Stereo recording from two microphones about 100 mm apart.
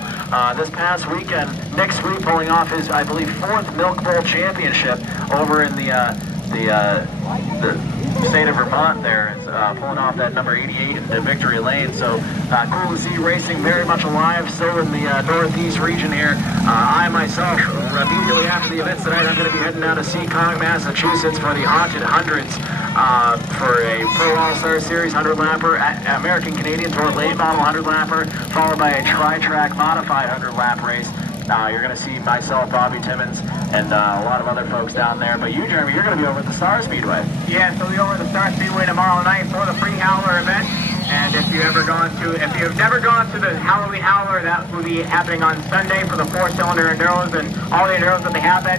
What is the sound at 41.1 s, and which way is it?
Vehicle, 20° left (ahead or behind).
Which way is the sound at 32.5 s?
35° left (ahead or behind).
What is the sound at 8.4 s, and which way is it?
Speech, 30° left (ahead or behind).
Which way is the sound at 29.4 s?
30° left (ahead or behind).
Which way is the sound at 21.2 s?
20° right (ahead or behind).